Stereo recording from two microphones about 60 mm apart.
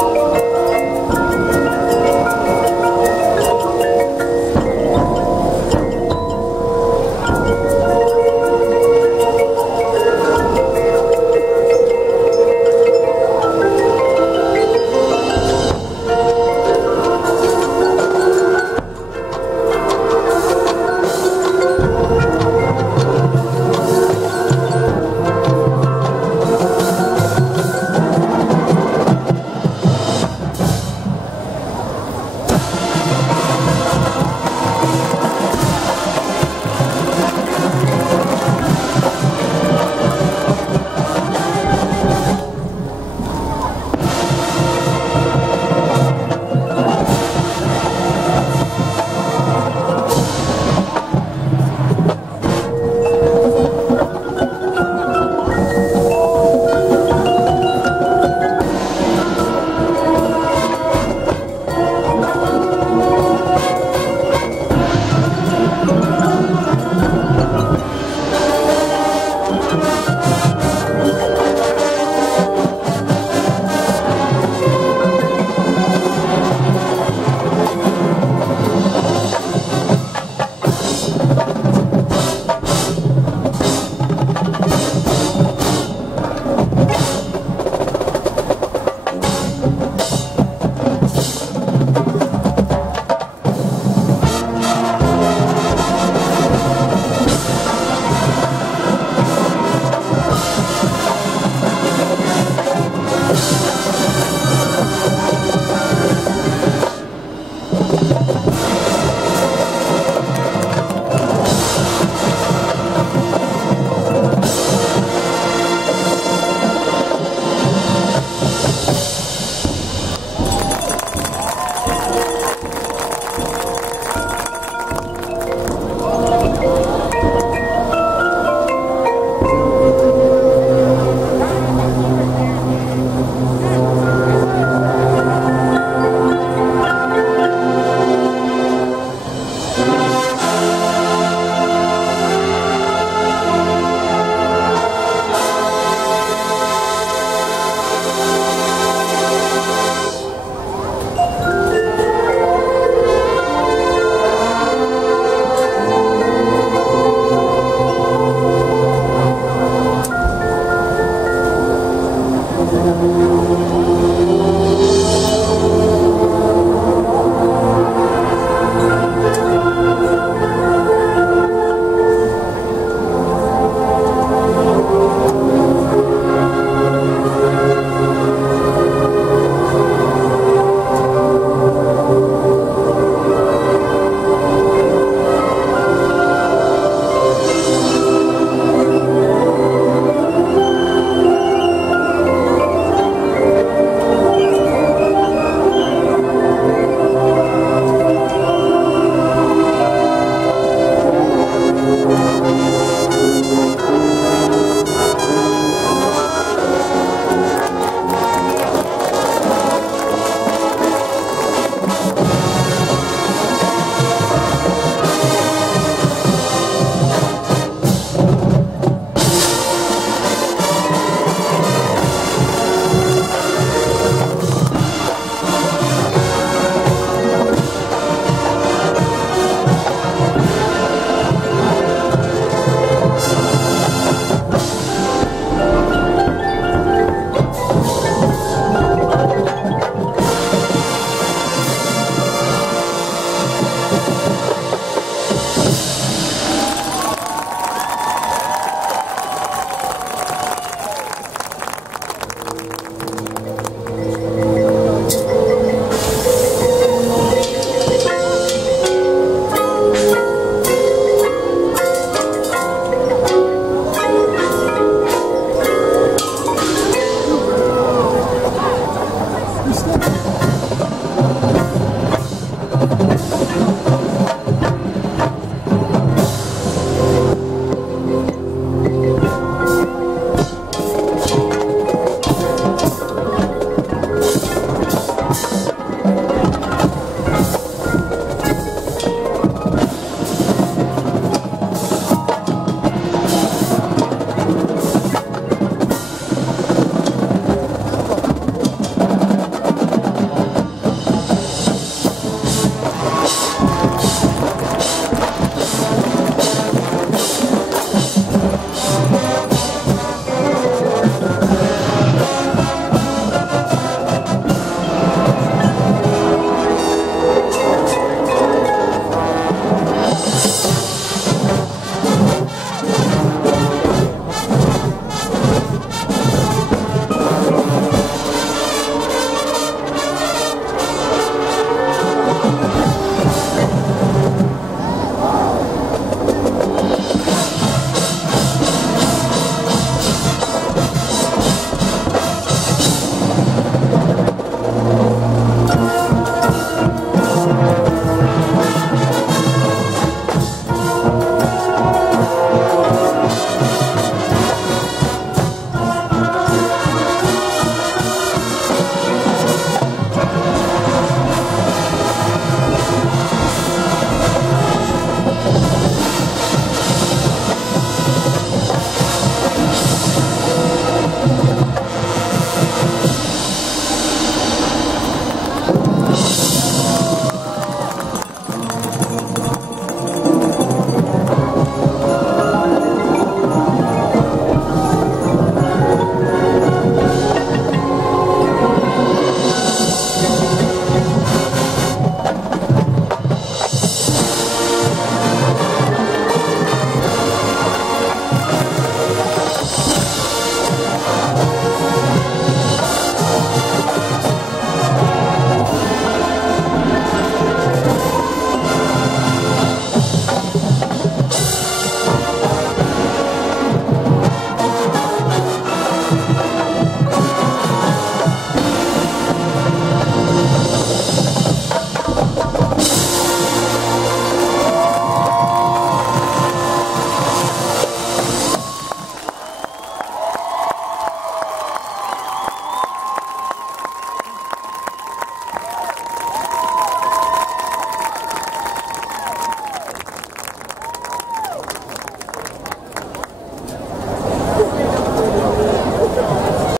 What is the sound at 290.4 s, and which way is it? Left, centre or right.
Music, centre.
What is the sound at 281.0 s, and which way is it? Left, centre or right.
Music, centre.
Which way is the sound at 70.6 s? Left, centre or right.
Centre.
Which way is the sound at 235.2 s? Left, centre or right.
Centre.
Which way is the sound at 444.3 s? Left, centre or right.
Right.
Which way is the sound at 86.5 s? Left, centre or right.
Centre.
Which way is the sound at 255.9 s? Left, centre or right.
Centre.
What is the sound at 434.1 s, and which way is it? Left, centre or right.
Applause, right.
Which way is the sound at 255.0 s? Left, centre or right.
Centre.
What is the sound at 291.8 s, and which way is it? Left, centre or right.
Percussion, centre.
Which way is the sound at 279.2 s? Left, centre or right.
Centre.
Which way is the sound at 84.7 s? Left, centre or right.
Centre.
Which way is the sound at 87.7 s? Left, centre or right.
Left.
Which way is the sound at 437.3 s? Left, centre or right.
Right.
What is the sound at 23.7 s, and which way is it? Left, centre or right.
Music, centre.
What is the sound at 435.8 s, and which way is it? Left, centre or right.
Applause, right.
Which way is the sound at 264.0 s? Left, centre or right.
Centre.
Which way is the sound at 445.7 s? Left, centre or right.
Right.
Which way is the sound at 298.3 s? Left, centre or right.
Centre.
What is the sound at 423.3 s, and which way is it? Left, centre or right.
Music, centre.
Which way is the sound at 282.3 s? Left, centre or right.
Centre.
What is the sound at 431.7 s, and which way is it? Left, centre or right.
Applause, centre.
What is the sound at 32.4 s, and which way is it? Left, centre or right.
Music, centre.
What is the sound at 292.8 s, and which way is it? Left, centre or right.
Music, centre.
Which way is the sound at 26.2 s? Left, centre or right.
Centre.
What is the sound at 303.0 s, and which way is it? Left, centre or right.
Music, centre.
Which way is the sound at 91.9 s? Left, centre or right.
Centre.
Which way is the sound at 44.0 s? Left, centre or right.
Centre.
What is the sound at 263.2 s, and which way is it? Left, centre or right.
Music, centre.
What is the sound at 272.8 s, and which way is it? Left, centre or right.
Music, centre.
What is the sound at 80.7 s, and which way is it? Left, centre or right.
Music, centre.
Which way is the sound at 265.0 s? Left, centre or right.
Centre.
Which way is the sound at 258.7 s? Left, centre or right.
Centre.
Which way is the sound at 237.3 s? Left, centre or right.
Centre.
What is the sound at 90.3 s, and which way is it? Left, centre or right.
Music, centre.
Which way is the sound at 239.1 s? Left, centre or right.
Centre.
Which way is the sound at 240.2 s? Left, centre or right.
Centre.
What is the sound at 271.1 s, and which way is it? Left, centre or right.
Music, centre.